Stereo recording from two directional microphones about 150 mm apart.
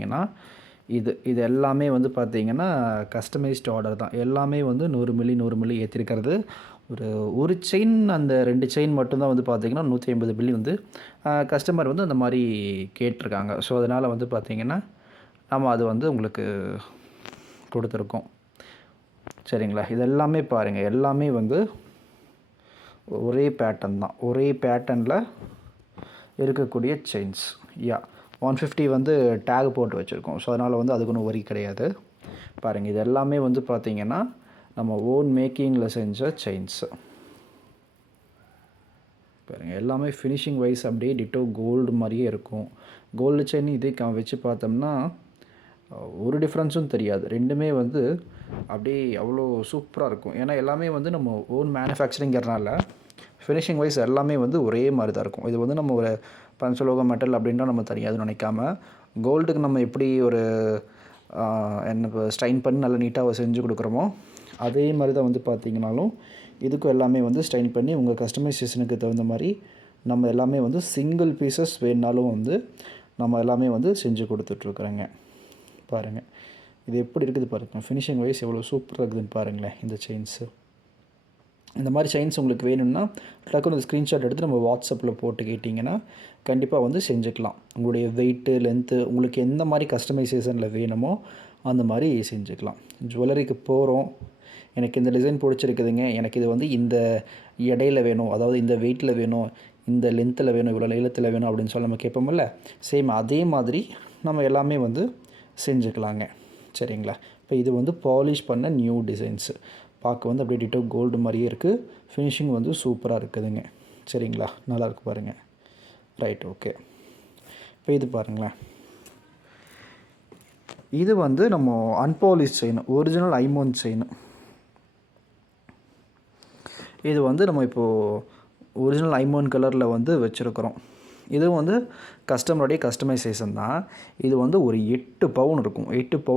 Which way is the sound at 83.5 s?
55° right (ahead or behind).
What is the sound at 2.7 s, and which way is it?
Speech, 20° right (ahead or behind).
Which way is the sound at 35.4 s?
5° right (ahead or behind).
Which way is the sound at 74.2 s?
30° right (ahead or behind).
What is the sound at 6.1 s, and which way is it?
Speech, 30° right (ahead or behind).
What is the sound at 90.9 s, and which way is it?
Speech, 40° right (ahead or behind).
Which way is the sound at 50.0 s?
35° right (ahead or behind).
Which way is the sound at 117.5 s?
45° right (ahead or behind).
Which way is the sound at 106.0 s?
30° right (ahead or behind).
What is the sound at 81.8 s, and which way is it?
Speech, 30° right (ahead or behind).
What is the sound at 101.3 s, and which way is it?
Speech, 45° right (ahead or behind).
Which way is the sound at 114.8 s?
25° right (ahead or behind).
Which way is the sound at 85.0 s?
35° right (ahead or behind).